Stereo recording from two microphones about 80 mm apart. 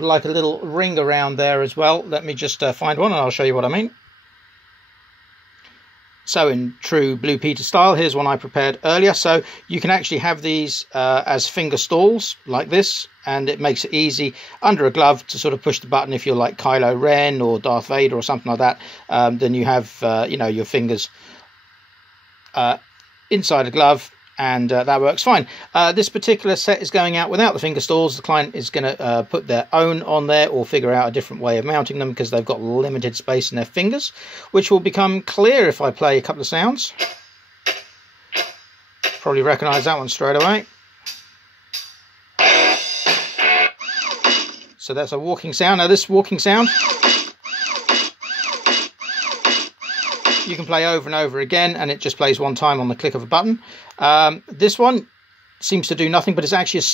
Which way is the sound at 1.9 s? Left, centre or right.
Centre.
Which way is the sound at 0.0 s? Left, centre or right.
Right.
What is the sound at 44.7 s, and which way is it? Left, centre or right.
Speech, centre.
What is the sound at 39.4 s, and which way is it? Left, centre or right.
Speech, centre.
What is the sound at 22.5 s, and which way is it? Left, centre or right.
Speech, centre.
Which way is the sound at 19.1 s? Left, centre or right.
Centre.